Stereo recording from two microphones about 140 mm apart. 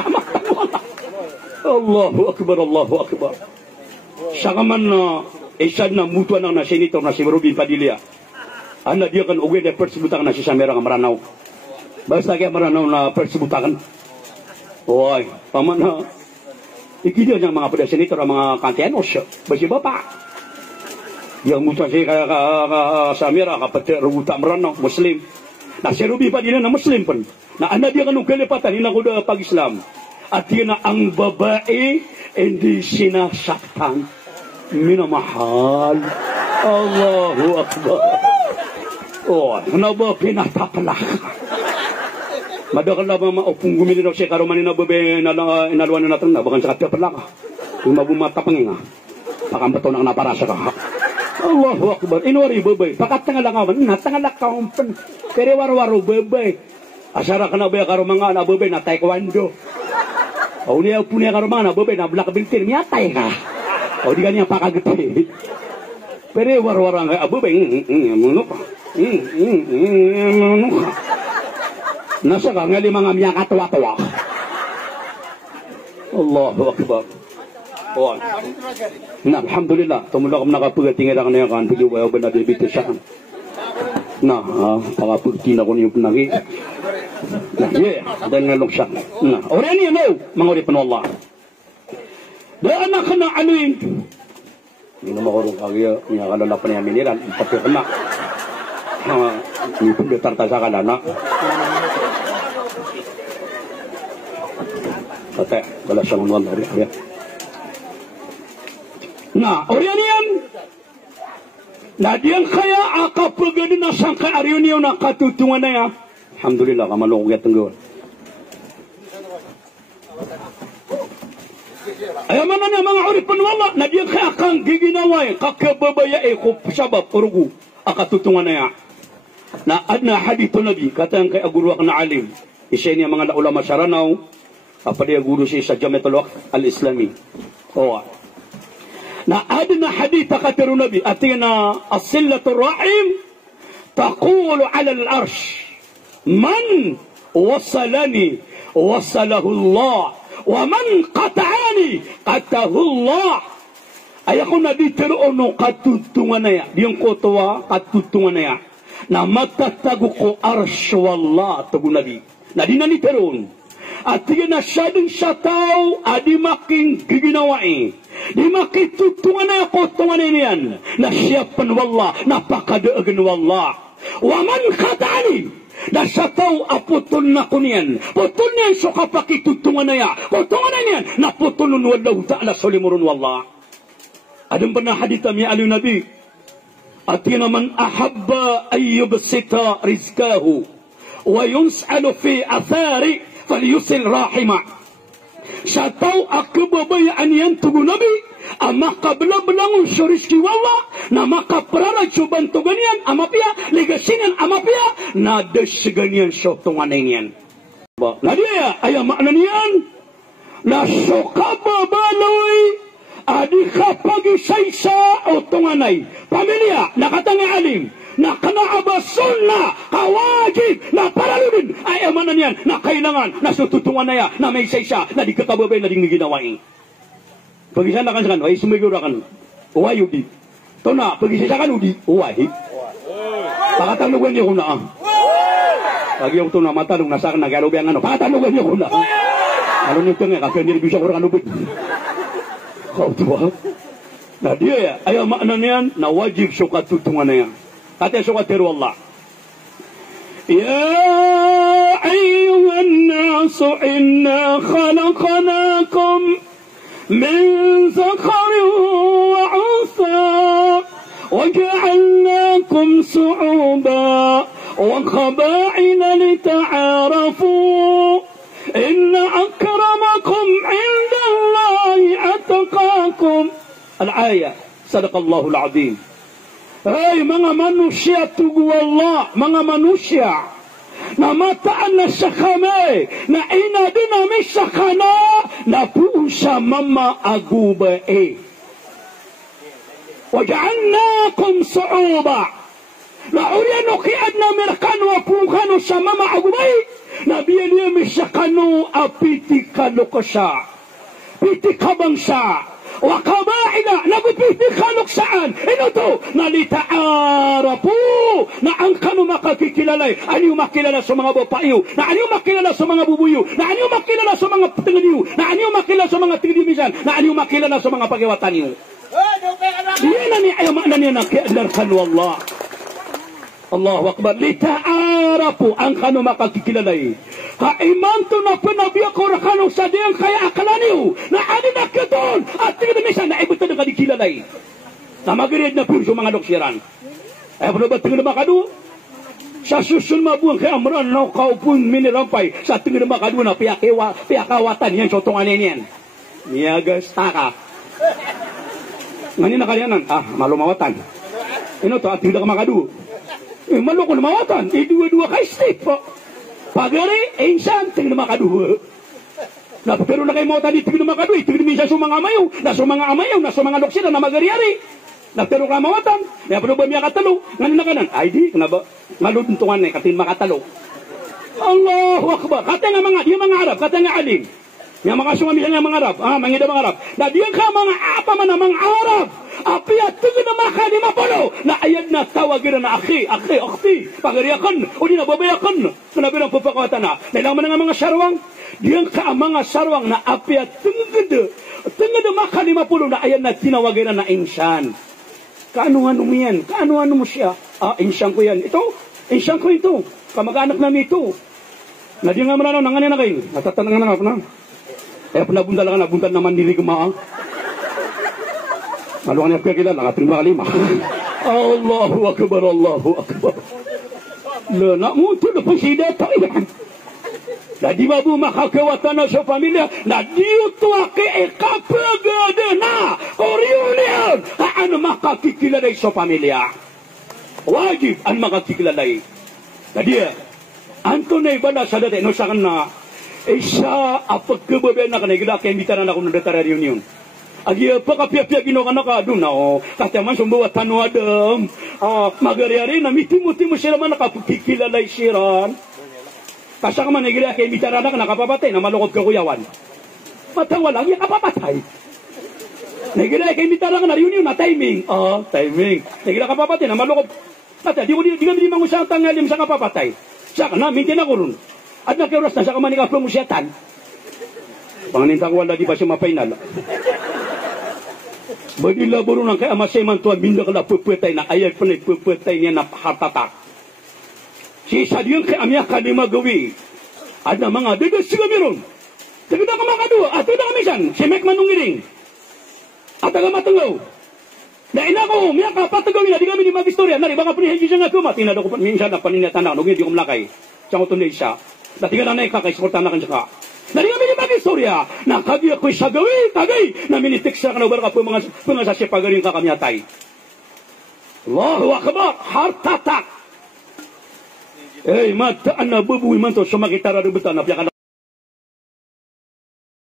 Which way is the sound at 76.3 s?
15° right (ahead or behind).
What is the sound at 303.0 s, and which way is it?
A man's voice, 10° right (ahead or behind).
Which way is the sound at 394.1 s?
15° right (ahead or behind).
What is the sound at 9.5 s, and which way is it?
A man's voice, 15° right (ahead or behind).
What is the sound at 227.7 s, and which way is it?
Speech, 15° right (ahead or behind).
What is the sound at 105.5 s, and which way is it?
A man's voice, 15° right (ahead or behind).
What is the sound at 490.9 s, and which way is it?
Speech, 10° right (ahead or behind).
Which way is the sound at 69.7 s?
10° right (ahead or behind).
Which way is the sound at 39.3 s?
10° right (ahead or behind).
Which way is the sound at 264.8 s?
10° right (ahead or behind).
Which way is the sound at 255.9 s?
15° right (ahead or behind).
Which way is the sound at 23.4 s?
10° right (ahead or behind).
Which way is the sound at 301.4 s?
15° right (ahead or behind).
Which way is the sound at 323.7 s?
10° right (ahead or behind).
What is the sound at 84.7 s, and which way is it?
A man's voice, 10° right (ahead or behind).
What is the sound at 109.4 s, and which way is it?
A man's voice, 15° right (ahead or behind).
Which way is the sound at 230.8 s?
10° right (ahead or behind).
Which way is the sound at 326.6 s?
10° right (ahead or behind).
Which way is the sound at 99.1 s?
15° right (ahead or behind).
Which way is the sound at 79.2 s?
10° right (ahead or behind).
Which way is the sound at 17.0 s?
15° right (ahead or behind).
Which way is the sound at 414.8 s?
15° right (ahead or behind).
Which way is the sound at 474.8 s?
10° right (ahead or behind).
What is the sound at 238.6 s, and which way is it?
A man's voice, centre (ahead or behind).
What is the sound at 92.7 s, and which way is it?
A man's voice, 15° right (ahead or behind).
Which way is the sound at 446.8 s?
10° right (ahead or behind).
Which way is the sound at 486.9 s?
10° right (ahead or behind).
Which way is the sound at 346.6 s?
10° right (ahead or behind).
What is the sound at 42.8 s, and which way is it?
A man's voice, 10° right (ahead or behind).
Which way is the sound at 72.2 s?
10° right (ahead or behind).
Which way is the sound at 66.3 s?
15° right (ahead or behind).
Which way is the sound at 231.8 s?
10° right (ahead or behind).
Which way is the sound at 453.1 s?
10° right (ahead or behind).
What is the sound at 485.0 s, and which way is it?
A man's voice, 10° right (ahead or behind).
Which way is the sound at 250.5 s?
10° right (ahead or behind).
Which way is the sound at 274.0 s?
15° right (ahead or behind).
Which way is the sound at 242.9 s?
10° right (ahead or behind).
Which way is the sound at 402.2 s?
10° right (ahead or behind).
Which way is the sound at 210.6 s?
10° right (ahead or behind).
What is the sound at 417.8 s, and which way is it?
Speech, 10° right (ahead or behind).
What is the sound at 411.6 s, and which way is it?
Speech, 10° right (ahead or behind).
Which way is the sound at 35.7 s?
Centre (ahead or behind).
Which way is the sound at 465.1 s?
10° right (ahead or behind).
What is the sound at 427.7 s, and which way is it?
Speech, 10° right (ahead or behind).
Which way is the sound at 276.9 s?
10° right (ahead or behind).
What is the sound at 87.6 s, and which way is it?
Speech, centre (ahead or behind).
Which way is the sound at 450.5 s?
10° right (ahead or behind).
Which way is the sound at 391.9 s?
10° right (ahead or behind).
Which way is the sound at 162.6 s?
15° right (ahead or behind).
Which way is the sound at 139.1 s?
15° right (ahead or behind).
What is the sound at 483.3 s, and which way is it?
A man's voice, 10° right (ahead or behind).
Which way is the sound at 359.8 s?
10° right (ahead or behind).